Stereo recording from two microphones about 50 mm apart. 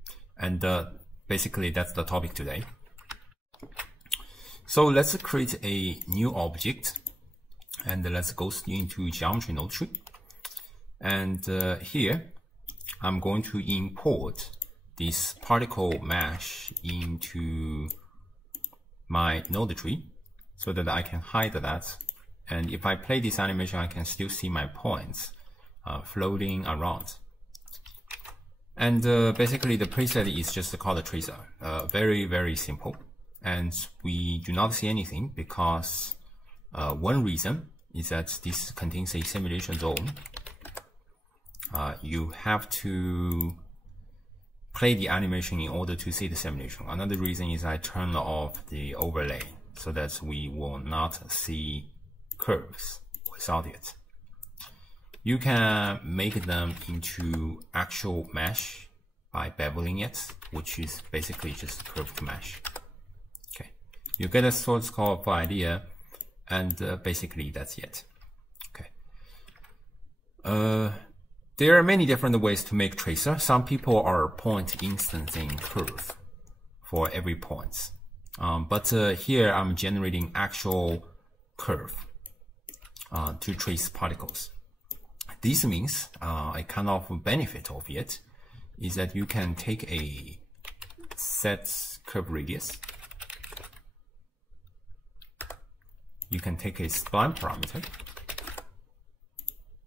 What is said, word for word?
And uh, basically that's the topic today. So let's create a new object, and let's go into geometry node tree. And uh, here I'm going to import this particle mesh into my node tree so that I can hide that. And if I play this animation, I can still see my points uh, floating around. And uh, basically the preset is just called tracer. Uh, very, very simple. And we do not see anything because uh, one reason is that this contains a simulation zone. Uh, you have to play the animation in order to see the simulation. Another reason is I turn off the overlay so that we will not see curves without it. You can make them into actual mesh by beveling it, which is basically just a curved mesh. Okay, you get a source code for idea, and uh, basically that's it. Okay. Uh, there are many different ways to make tracer. Some people are point instancing curve for every point, um, but uh, here I'm generating actual curve uh, to trace particles. This means uh, a kind of benefit of it is that you can take a set curve radius, you can take a spline parameter,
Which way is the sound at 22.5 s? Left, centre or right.
Centre.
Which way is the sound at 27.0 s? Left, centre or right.
Centre.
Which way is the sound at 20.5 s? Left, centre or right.
Left.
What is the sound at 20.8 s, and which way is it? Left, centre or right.
Speech, left.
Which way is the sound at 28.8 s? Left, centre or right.
Centre.